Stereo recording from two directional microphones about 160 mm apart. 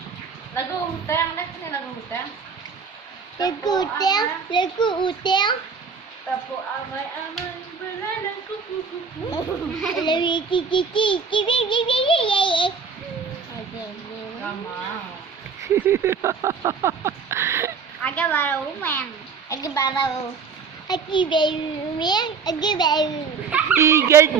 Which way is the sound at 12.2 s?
30° left (ahead or behind).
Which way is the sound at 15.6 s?
15° right (ahead or behind).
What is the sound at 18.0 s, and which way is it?
A woman's voice, 10° left (ahead or behind).